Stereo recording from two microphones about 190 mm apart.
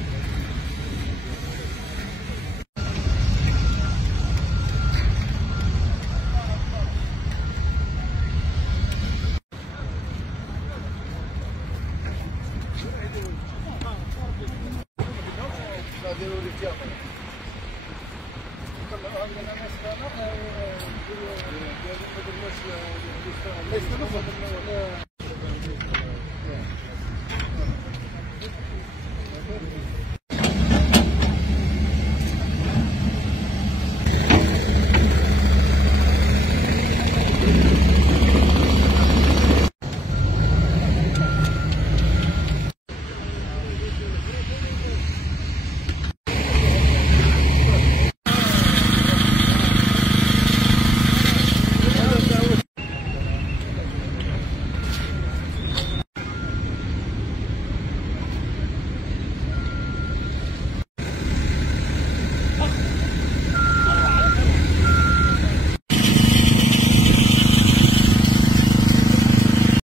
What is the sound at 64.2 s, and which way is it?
Vehicle, 75° left (ahead or behind).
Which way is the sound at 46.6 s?
50° left (ahead or behind).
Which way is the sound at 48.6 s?
10° left (ahead or behind).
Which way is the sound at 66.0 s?
40° left (ahead or behind).